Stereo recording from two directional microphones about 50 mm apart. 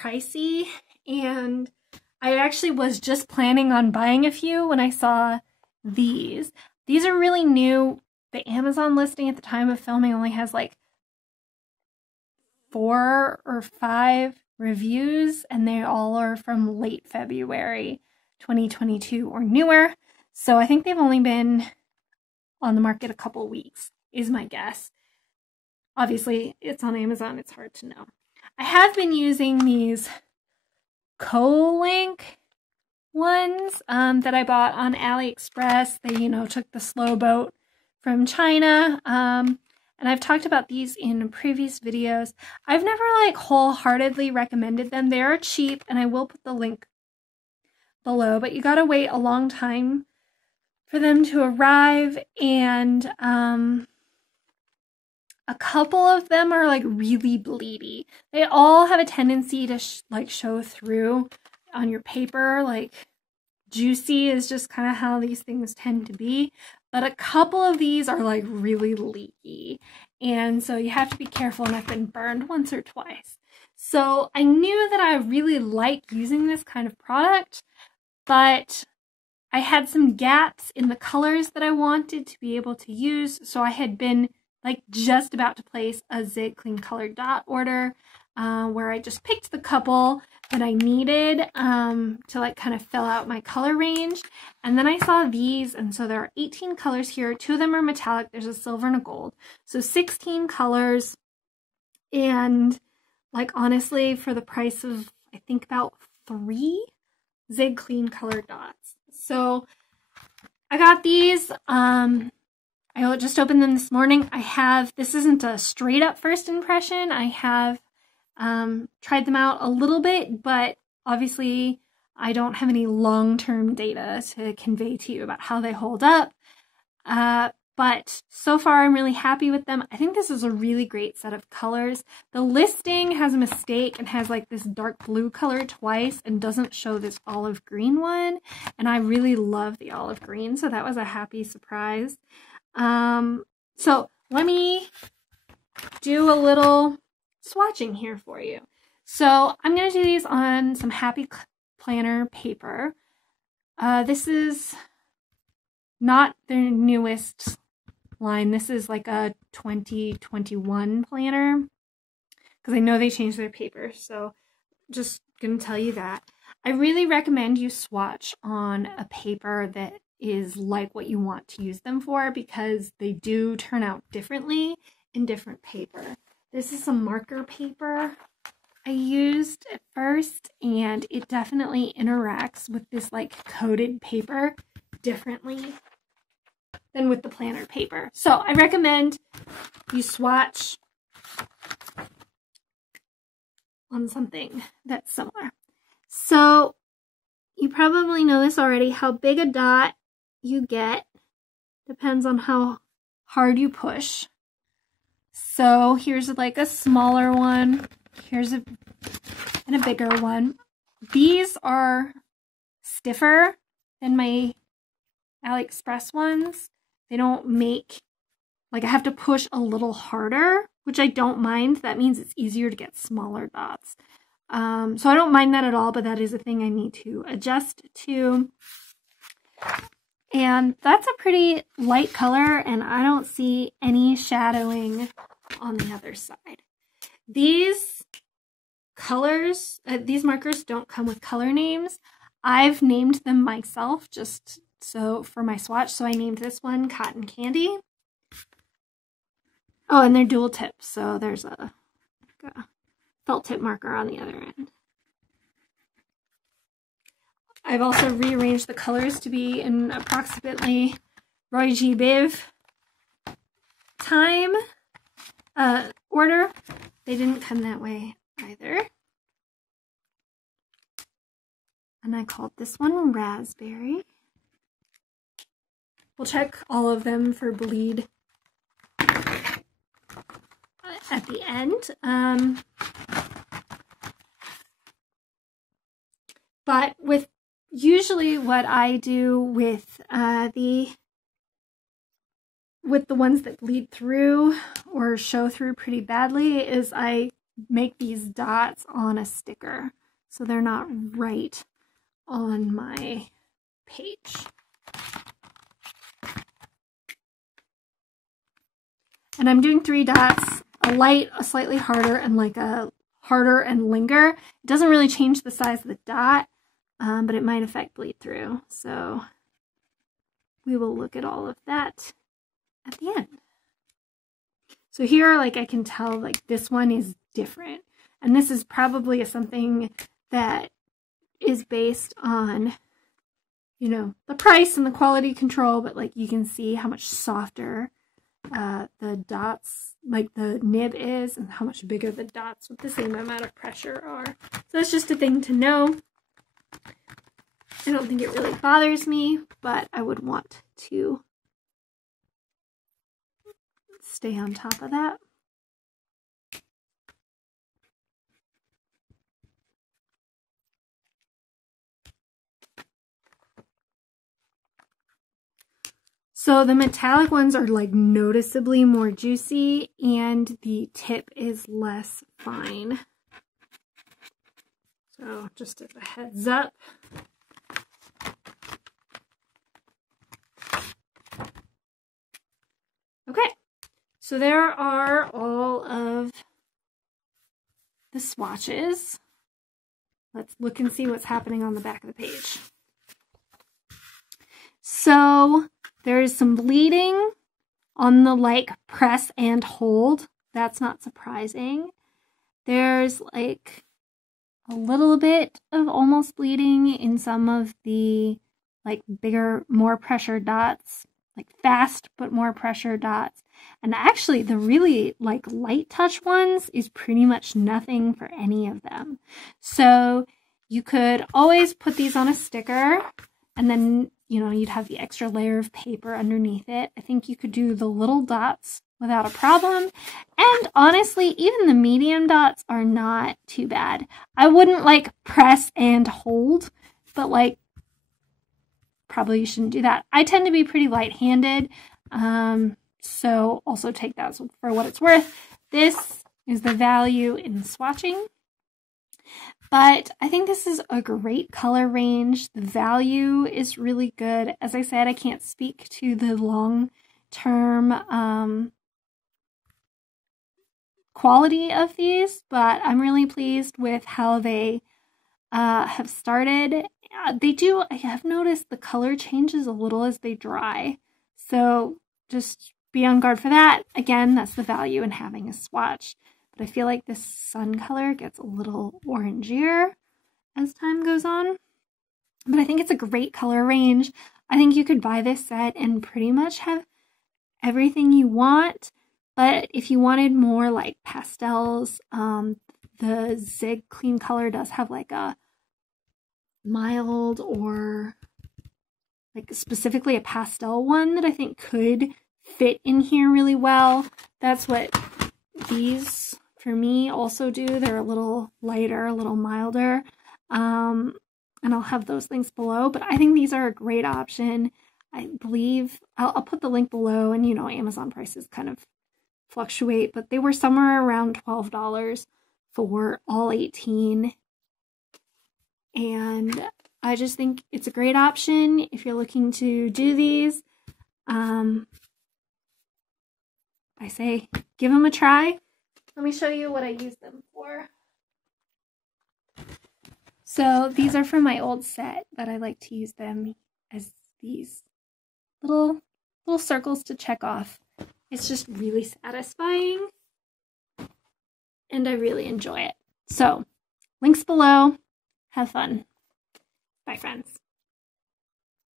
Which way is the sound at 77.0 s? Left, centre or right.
Centre.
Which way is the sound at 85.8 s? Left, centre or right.
Centre.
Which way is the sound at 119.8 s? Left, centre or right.
Left.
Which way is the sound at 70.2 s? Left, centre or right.
Centre.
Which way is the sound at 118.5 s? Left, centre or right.
Centre.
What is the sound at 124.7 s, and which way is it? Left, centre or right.
Speech, left.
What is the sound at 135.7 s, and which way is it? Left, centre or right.
A woman's voice, centre.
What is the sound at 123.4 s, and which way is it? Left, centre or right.
Speech, left.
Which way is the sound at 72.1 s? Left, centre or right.
Centre.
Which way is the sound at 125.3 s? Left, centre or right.
Centre.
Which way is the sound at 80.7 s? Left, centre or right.
Centre.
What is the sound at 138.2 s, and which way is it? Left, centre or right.
Speech, centre.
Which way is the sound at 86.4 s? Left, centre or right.
Centre.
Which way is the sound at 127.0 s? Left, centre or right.
Left.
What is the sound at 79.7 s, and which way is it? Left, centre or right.
Speech, centre.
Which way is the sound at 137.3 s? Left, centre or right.
Left.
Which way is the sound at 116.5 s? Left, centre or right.
Left.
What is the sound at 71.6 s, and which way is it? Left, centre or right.
Speech, left.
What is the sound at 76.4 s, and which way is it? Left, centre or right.
Speech, left.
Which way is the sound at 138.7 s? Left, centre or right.
Centre.